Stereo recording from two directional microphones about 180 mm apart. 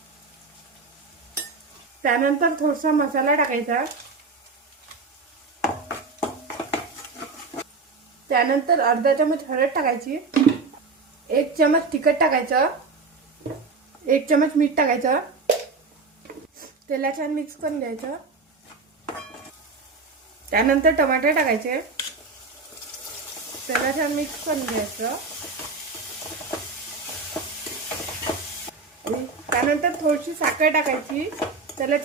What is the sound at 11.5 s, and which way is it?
A woman's voice, 55° right (ahead or behind).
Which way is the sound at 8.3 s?
55° right (ahead or behind).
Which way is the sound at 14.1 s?
50° right (ahead or behind).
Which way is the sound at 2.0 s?
50° right (ahead or behind).